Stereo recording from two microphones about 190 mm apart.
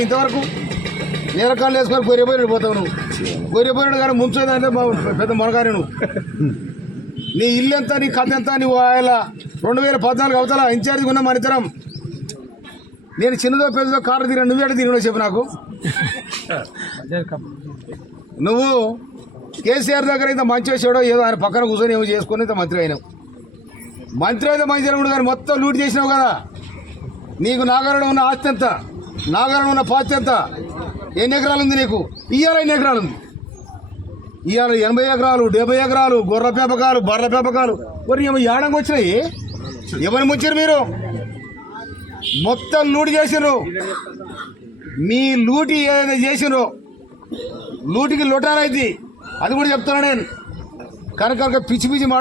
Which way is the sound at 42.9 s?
40° left (ahead or behind).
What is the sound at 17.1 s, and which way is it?
Speech, 40° right (ahead or behind).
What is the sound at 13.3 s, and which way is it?
A man's voice, 20° left (ahead or behind).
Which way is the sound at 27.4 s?
20° left (ahead or behind).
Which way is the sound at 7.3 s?
20° left (ahead or behind).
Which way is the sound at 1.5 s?
20° left (ahead or behind).